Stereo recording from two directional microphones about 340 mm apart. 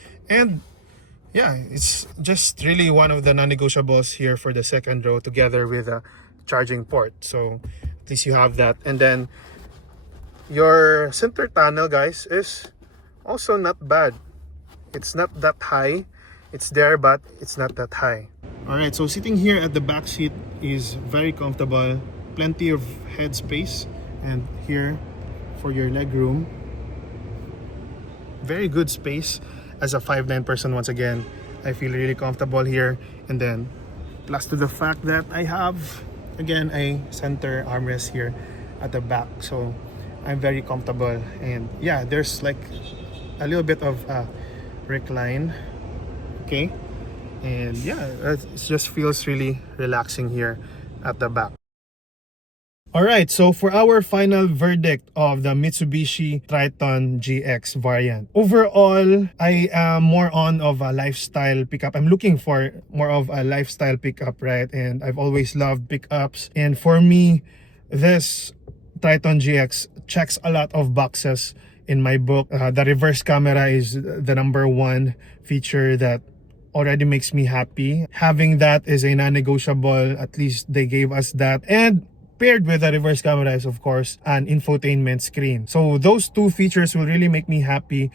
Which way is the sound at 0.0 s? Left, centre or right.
Right.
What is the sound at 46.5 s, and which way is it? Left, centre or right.
Speech, right.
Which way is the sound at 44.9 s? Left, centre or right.
Centre.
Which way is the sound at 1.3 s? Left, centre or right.
Right.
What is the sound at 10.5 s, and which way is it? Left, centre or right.
Speech, centre.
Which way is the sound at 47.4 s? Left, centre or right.
Centre.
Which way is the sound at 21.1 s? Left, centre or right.
Centre.